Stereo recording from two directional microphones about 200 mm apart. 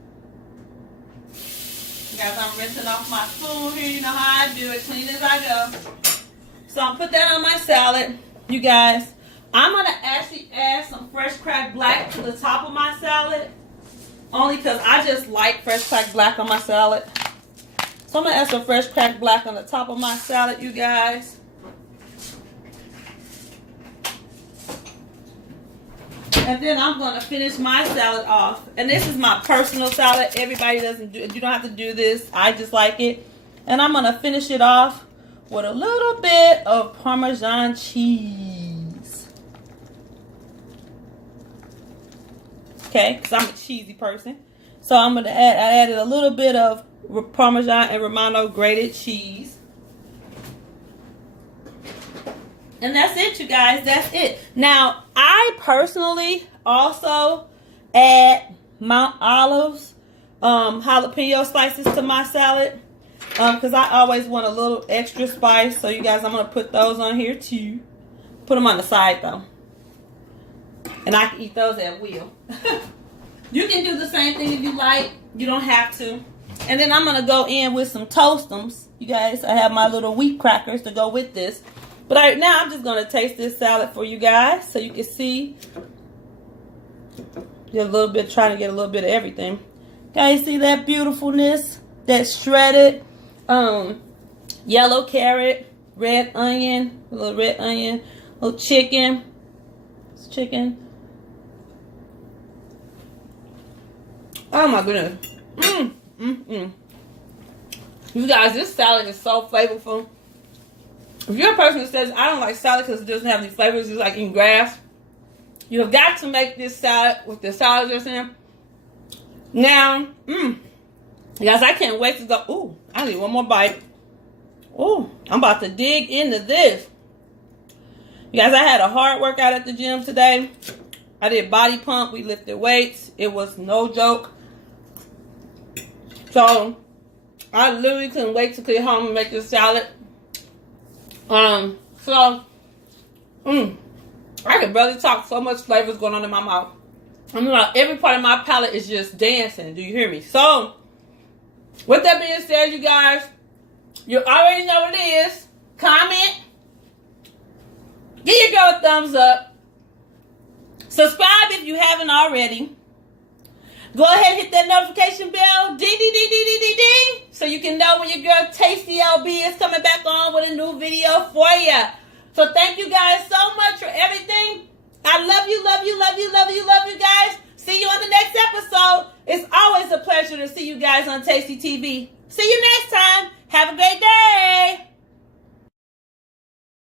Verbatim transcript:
Guys, I'm rinsing off my spoon here. You know how I do it. Clean as I go. So I'm put that on my salad. You guys, I'm going to actually add some fresh cracked black to the top of my salad. Only because I just like fresh cracked black on my salad. So I'm going to add some fresh cracked black on the top of my salad, you guys. And then I'm going to finish my salad off. And this is my personal salad. Everybody doesn't do it. You don't have to do this. I just like it. And I'm going to finish it off with a little bit of Parmesan cheese. Okay, because I'm a cheesy person. So I'm going to add, I added a little bit of Parmesan and Romano grated cheese. And that's it, you guys. That's it. Now, I personally also add Mount Olive's um, jalapeno slices to my salad. Because um, I always want a little extra spice. So, you guys, I'm going to put those on here, too. Put them on the side, though. And I can eat those at will. You can do the same thing if you like. You don't have to. And then I'm going to go in with some Toastums. You guys, I have my little wheat crackers to go with this. But right now, I'm just going to taste this salad for you guys so you can see. Get a little bit, trying to get a little bit of everything. Guys, see that beautifulness? That shredded um, yellow carrot, red onion, a little red onion, a little chicken. It's chicken. Oh my goodness. Mmm, mmm, mmm. You guys, this salad is so flavorful. If you're a person that says, I don't like salad because it doesn't have any flavors, it's like eating grass, you have got to make this salad with the salad dressing. Now, mmm. Guys, I can't wait to go. Ooh, I need one more bite. Ooh, I'm about to dig into this. You guys, I had a hard workout at the gym today. I did body pump. We lifted weights. It was no joke. So, I literally couldn't wait to get home and make this salad. Um, so, mmm, I can barely talk. So much flavors going on in my mouth. I mean, like, every part of my palate is just dancing. Do you hear me? So, with that being said, you guys, you already know what it is. Comment. Give your girl a thumbs up. Subscribe if you haven't already. Go ahead and hit that notification bell. Ding, ding, ding, ding, ding, ding, ding. So you can know when your girl Tasty L B is coming back on with a new video for you. So thank you guys so much for everything. I love you, love you, love you, love you, love you guys. See you on the next episode. It's always a pleasure to see you guys on Tasty T V. See you next time. Have a great day.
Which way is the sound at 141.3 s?
35° right (ahead or behind).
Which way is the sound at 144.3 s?
35° right (ahead or behind).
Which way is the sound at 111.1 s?
30° right (ahead or behind).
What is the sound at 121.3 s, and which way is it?
Speech, 35° right (ahead or behind).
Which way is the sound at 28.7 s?
45° right (ahead or behind).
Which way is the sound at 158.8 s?
35° right (ahead or behind).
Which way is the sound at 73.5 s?
40° right (ahead or behind).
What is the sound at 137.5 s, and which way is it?
Speech, 40° right (ahead or behind).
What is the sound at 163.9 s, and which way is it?
Speech, 40° right (ahead or behind).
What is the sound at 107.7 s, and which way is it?
Speech, 30° right (ahead or behind).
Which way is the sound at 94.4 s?
30° right (ahead or behind).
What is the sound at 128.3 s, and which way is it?
Speech, 30° right (ahead or behind).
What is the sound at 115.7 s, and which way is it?
Speech, 40° right (ahead or behind).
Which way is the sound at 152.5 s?
35° right (ahead or behind).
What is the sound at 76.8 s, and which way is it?
A woman's voice, 35° right (ahead or behind).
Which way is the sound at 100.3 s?
25° right (ahead or behind).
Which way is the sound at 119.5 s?
35° right (ahead or behind).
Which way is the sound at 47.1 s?
25° right (ahead or behind).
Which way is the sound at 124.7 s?
30° right (ahead or behind).